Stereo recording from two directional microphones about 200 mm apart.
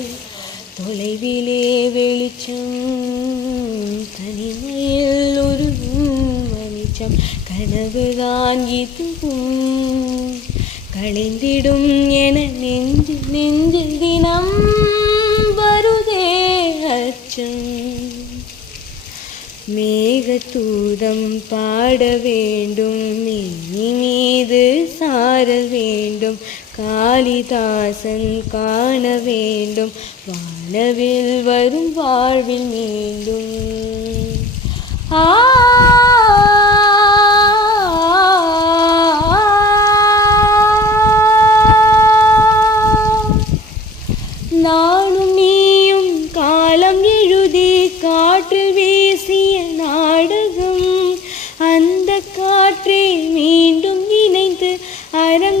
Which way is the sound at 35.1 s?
25° left (ahead or behind).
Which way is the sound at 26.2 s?
45° left (ahead or behind).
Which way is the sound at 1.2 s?
25° left (ahead or behind).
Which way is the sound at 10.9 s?
40° left (ahead or behind).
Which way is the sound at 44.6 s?
25° left (ahead or behind).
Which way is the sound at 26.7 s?
40° left (ahead or behind).